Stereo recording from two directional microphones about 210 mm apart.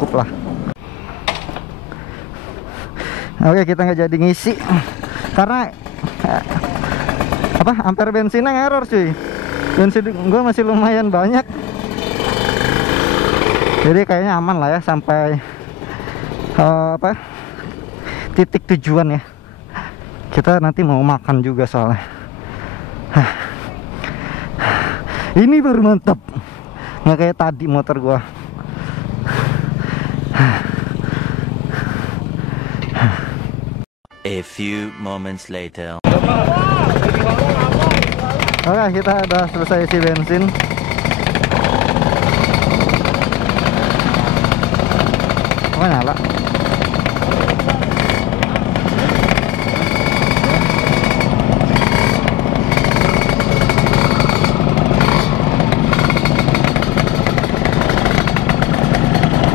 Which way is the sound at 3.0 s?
10° left (ahead or behind).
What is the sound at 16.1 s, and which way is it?
Vehicle, 20° left (ahead or behind).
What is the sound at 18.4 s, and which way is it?
Speech, 10° left (ahead or behind).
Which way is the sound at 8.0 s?
10° left (ahead or behind).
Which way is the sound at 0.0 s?
20° left (ahead or behind).